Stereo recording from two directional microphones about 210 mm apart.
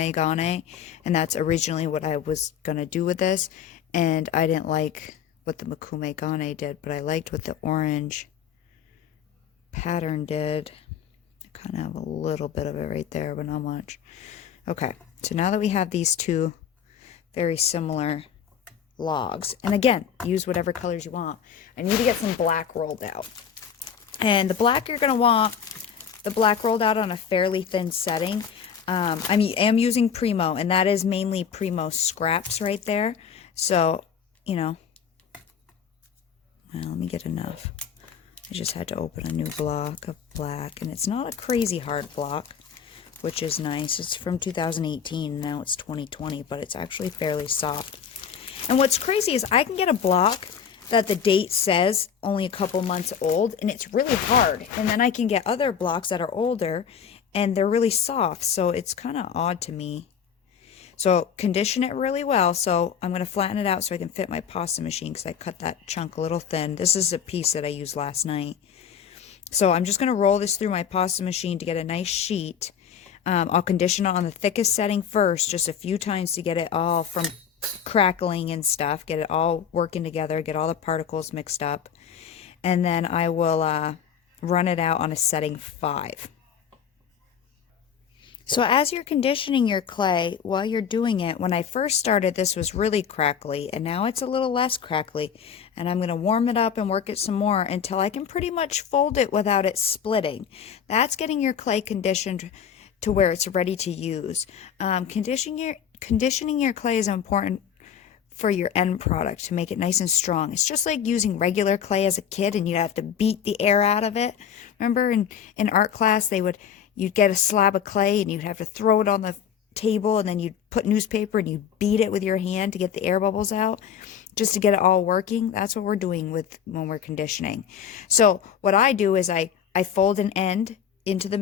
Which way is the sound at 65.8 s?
30° left (ahead or behind).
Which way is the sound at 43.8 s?
25° left (ahead or behind).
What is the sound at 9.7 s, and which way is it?
Speech, 35° left (ahead or behind).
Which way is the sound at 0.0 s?
30° left (ahead or behind).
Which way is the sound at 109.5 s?
30° left (ahead or behind).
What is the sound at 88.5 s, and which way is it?
Speech, 25° left (ahead or behind).